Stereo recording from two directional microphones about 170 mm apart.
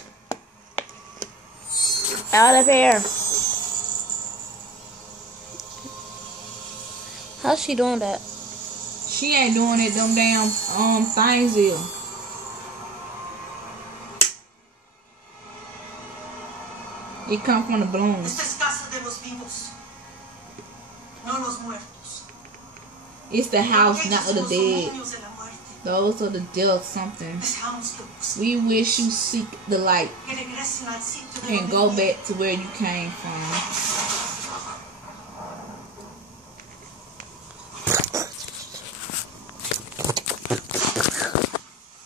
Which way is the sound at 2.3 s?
20° left (ahead or behind).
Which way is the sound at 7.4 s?
Centre (ahead or behind).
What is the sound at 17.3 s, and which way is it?
Speech, 60° right (ahead or behind).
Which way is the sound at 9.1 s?
60° right (ahead or behind).